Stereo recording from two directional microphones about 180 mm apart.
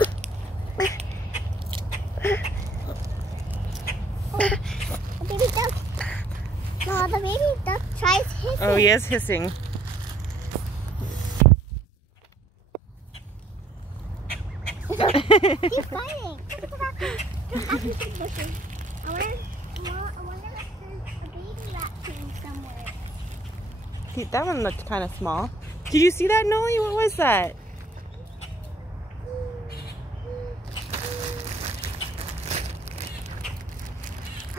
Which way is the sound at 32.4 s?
35° right (ahead or behind).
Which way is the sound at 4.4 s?
5° left (ahead or behind).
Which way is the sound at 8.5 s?
20° left (ahead or behind).